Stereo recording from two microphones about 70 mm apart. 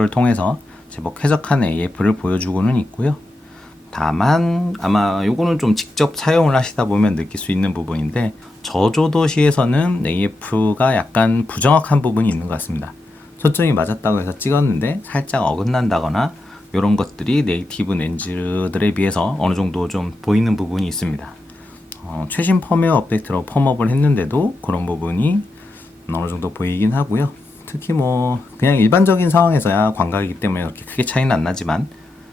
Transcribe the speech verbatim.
을 통해서 제법 쾌적한 에이에프를 보여주고는 있고요. 다만 아마 요거는 좀 직접 사용을 하시다 보면 느낄 수 있는 부분인데, 저조도시에서는 에이에프가 약간 부정확한 부분이 있는 것 같습니다. 초점이 맞았다고 해서 찍었는데 살짝 어긋난다거나 이런 것들이 네이티브 렌즈들에 비해서 어느 정도 좀 보이는 부분이 있습니다. 어, 최신 펌웨어 업데이트로 펌업을 했는데도 그런 부분이 어느 정도 보이긴 하고요. 특히 뭐 그냥 일반적인 상황에서야 광각이기 때문에 그렇게 크게 차이는 안 나지만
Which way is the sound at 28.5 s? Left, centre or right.
Left.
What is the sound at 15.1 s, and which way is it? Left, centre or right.
Speech, centre.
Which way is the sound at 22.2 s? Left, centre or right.
Left.